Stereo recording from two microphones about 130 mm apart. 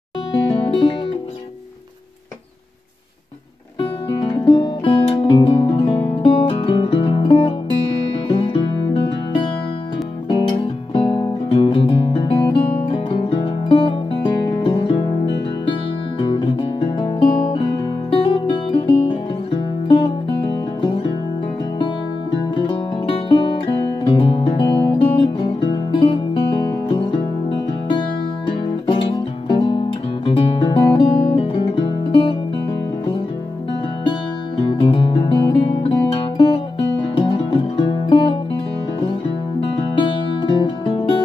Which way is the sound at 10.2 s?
40° left (ahead or behind).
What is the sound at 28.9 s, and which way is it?
Guitar, 40° left (ahead or behind).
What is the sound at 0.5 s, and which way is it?
Music, 45° left (ahead or behind).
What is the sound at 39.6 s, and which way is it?
Music, 40° left (ahead or behind).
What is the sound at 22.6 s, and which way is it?
Music, 45° left (ahead or behind).